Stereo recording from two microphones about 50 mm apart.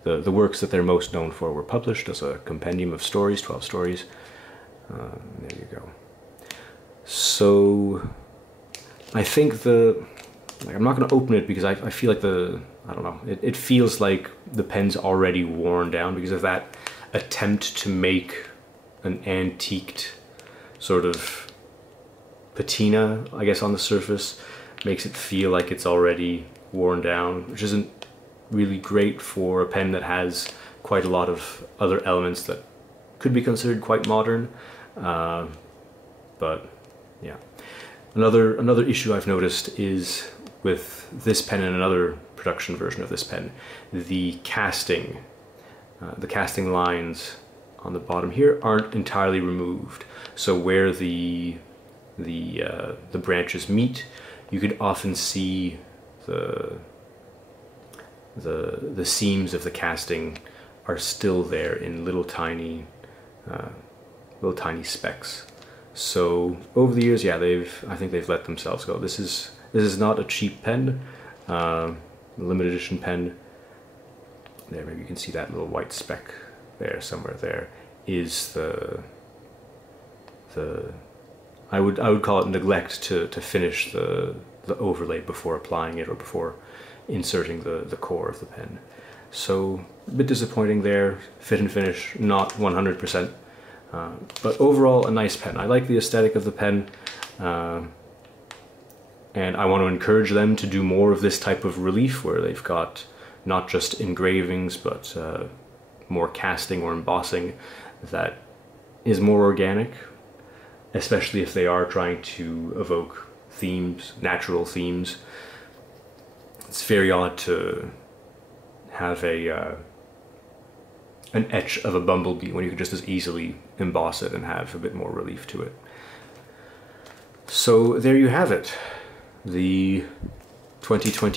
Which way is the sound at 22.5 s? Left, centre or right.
Centre.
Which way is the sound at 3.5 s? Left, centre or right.
Left.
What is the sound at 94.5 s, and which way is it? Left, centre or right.
Speech, centre.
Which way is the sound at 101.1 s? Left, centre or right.
Centre.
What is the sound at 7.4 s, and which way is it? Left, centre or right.
Speech, centre.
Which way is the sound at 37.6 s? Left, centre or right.
Centre.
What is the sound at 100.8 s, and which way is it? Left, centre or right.
Speech, centre.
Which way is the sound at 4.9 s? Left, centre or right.
Left.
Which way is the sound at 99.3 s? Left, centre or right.
Centre.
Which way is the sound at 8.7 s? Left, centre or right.
Centre.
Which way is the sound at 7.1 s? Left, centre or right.
Centre.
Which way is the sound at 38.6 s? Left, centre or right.
Centre.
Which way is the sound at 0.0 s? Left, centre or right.
Centre.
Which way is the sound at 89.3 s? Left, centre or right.
Centre.